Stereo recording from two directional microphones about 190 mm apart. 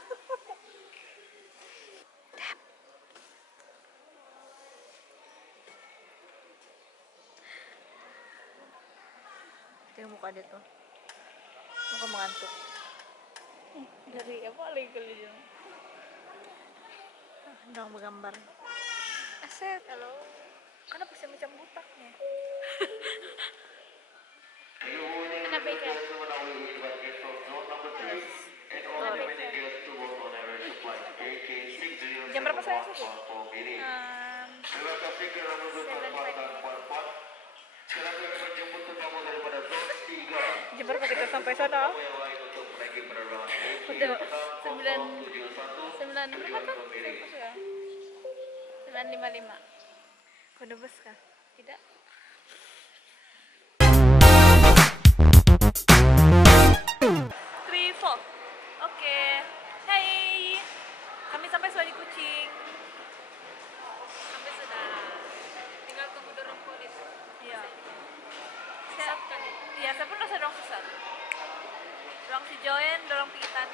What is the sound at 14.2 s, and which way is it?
Speech, 15° right (ahead or behind).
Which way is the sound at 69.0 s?
10° right (ahead or behind).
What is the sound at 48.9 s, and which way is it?
Speech, 10° right (ahead or behind).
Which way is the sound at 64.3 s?
10° right (ahead or behind).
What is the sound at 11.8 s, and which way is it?
Goat, 5° right (ahead or behind).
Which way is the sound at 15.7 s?
10° right (ahead or behind).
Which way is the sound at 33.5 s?
10° right (ahead or behind).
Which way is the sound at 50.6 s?
10° right (ahead or behind).